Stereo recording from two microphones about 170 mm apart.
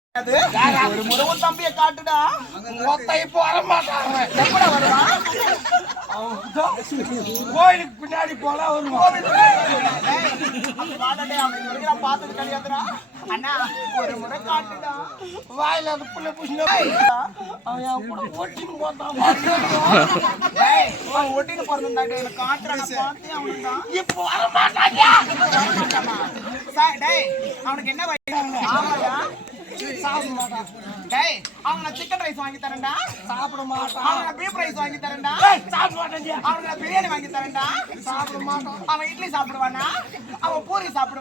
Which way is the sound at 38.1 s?
20° left (ahead or behind).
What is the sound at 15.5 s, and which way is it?
A man's voice, centre (ahead or behind).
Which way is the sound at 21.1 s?
10° left (ahead or behind).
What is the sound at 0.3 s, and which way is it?
Speech, 20° left (ahead or behind).